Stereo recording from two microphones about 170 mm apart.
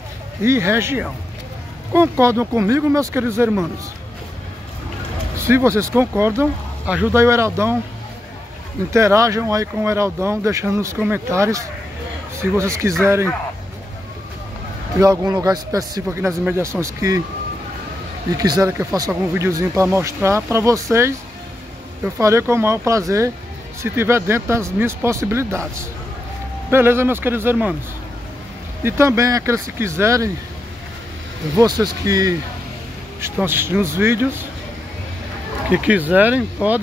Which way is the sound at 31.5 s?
20° right (ahead or behind).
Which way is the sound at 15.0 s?
20° right (ahead or behind).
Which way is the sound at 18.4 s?
25° right (ahead or behind).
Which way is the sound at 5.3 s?
15° right (ahead or behind).